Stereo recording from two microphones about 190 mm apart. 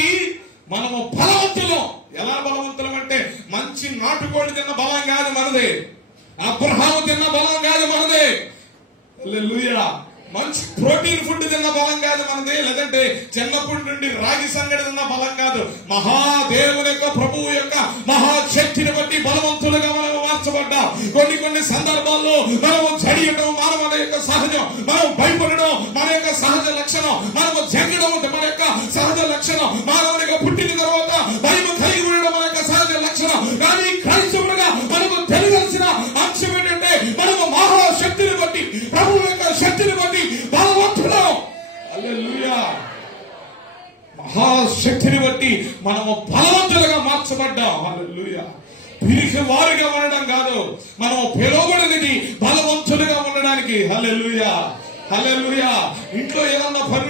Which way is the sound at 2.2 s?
40° left (ahead or behind).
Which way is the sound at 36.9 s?
40° left (ahead or behind).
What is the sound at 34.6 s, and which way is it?
Music, 45° left (ahead or behind).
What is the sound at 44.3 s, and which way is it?
A man's voice, 40° left (ahead or behind).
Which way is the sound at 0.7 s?
40° left (ahead or behind).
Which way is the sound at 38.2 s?
40° left (ahead or behind).